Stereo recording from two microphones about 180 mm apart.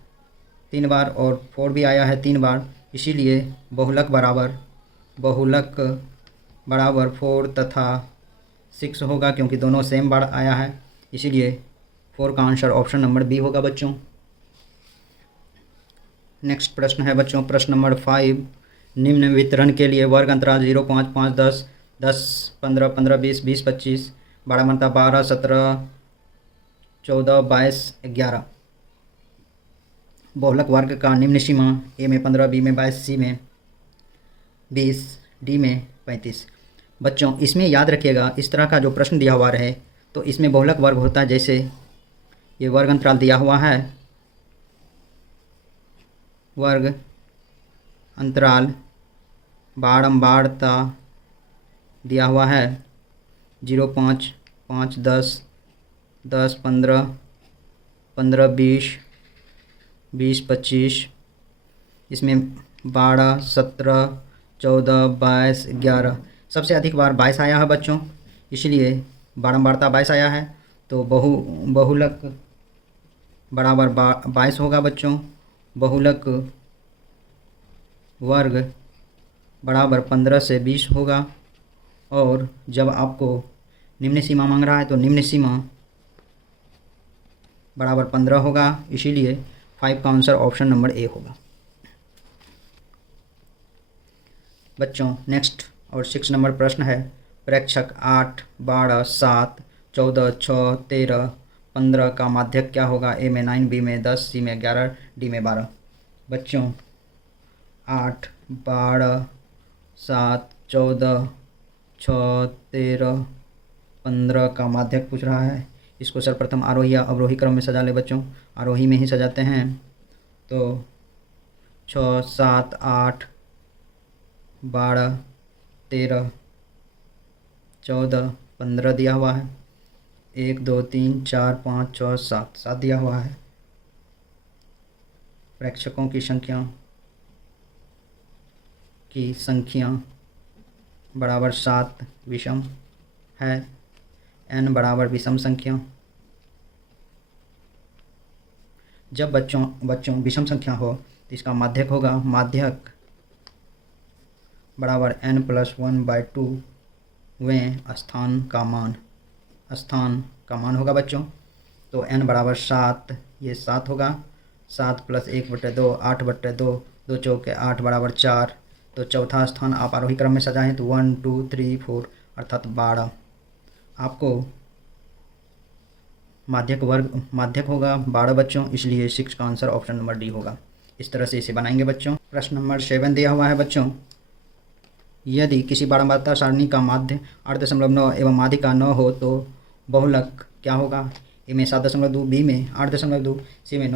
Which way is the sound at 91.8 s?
65° right (ahead or behind).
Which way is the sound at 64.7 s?
70° right (ahead or behind).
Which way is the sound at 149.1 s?
70° right (ahead or behind).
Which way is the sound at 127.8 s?
70° right (ahead or behind).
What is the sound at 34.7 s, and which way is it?
Speech, 75° right (ahead or behind).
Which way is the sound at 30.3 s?
65° right (ahead or behind).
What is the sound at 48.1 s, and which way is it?
Speech, 70° right (ahead or behind).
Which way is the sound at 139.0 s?
70° right (ahead or behind).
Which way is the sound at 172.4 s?
75° right (ahead or behind).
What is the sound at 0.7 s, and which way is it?
Speech, 75° right (ahead or behind).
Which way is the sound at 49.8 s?
70° right (ahead or behind).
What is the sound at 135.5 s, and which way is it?
Speech, 65° right (ahead or behind).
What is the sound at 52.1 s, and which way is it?
Speech, 70° right (ahead or behind).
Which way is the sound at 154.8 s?
65° right (ahead or behind).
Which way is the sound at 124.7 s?
70° right (ahead or behind).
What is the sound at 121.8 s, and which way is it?
Speech, 70° right (ahead or behind).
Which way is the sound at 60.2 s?
75° right (ahead or behind).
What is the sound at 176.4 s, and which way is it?
A man's voice, 75° right (ahead or behind).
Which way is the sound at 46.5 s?
70° right (ahead or behind).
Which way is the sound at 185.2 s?
70° right (ahead or behind).